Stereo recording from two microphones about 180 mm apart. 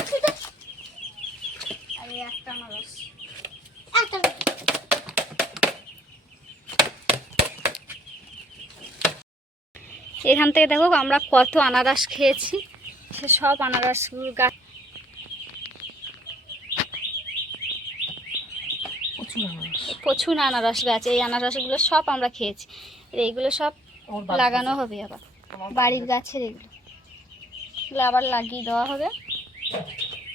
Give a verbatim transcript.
আর এই একটা আনারস একটা এখান থেকে দেখো আমরা কত আনারস খেয়েছি সে সব আনারসগুলো গাছ প্রচুর আনারস গাছ এই আনারসগুলো সব আমরা খেয়েছি এইগুলো সব লাগানো হবে আবার বাড়ির গাছের এগুলো আবার লাগিয়ে দেওয়া হবে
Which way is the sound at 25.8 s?
15° left (ahead or behind).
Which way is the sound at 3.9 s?
5° right (ahead or behind).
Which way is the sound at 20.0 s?
Centre (ahead or behind).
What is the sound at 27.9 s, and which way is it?
Speech, 10° left (ahead or behind).